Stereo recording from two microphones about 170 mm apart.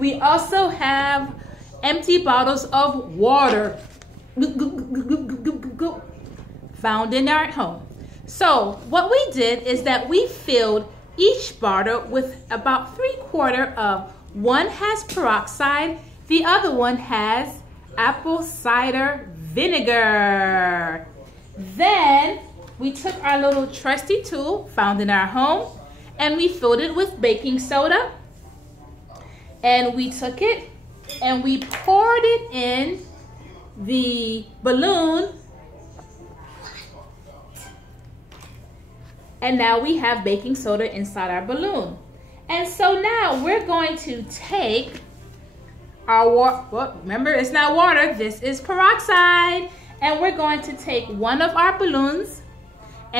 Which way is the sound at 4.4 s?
10° left (ahead or behind).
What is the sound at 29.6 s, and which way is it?
A woman's voice, centre (ahead or behind).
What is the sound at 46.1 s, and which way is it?
A woman's voice, 5° left (ahead or behind).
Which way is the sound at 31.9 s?
5° right (ahead or behind).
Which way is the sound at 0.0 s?
15° right (ahead or behind).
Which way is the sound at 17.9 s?
10° left (ahead or behind).